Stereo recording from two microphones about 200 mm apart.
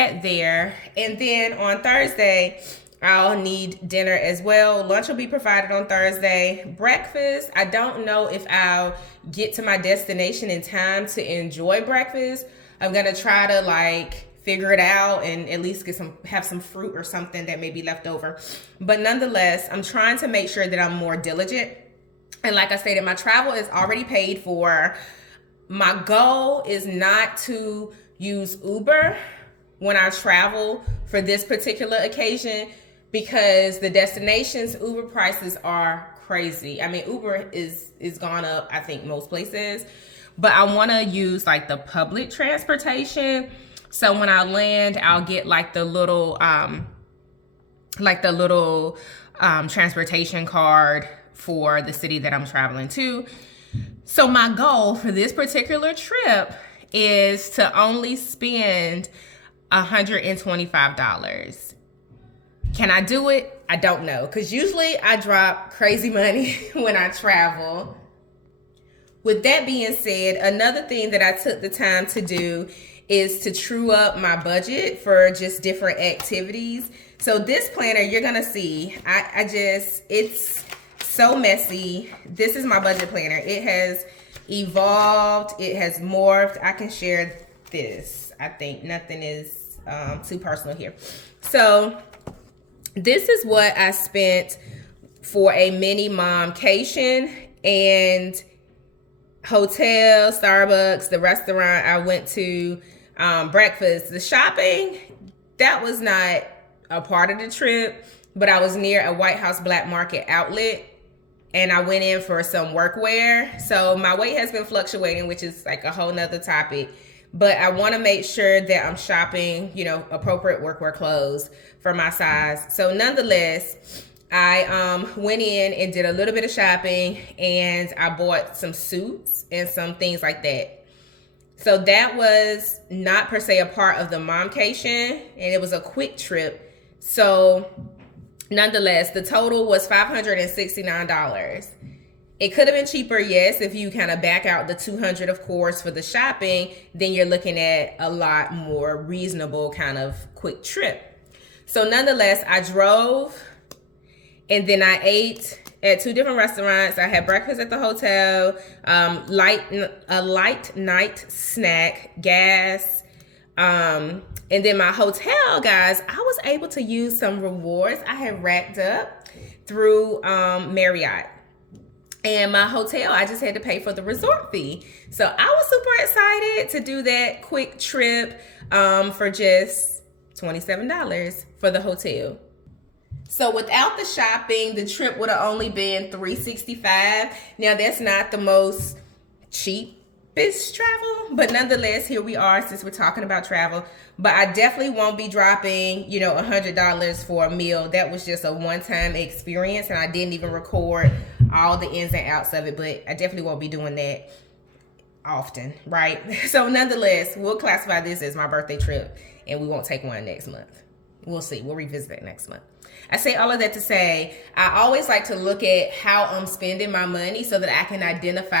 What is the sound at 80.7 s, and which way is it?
Music, 50° left (ahead or behind).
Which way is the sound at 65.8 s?
45° left (ahead or behind).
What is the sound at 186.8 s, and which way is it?
A woman's voice, 45° left (ahead or behind).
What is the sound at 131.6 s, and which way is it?
A woman's voice, 55° left (ahead or behind).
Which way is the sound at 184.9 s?
30° left (ahead or behind).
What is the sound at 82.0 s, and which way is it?
A woman's voice, 55° left (ahead or behind).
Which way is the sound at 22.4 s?
55° left (ahead or behind).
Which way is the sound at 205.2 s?
55° left (ahead or behind).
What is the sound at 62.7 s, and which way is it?
Speech, 65° left (ahead or behind).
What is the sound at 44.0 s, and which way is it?
Speech, 70° left (ahead or behind).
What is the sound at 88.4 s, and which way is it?
Speech, 55° left (ahead or behind).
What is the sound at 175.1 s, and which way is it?
A woman's voice, 50° left (ahead or behind).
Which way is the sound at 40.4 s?
65° left (ahead or behind).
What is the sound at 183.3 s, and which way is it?
A woman's voice, 35° left (ahead or behind).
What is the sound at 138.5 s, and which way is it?
A woman's voice, 50° left (ahead or behind).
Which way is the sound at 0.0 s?
60° left (ahead or behind).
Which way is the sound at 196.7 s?
55° left (ahead or behind).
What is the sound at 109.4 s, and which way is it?
Speech, 50° left (ahead or behind).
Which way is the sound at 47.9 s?
65° left (ahead or behind).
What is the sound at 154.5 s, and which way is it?
A woman's voice, 55° left (ahead or behind).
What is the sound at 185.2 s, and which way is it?
Speech, 10° left (ahead or behind).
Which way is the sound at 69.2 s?
45° left (ahead or behind).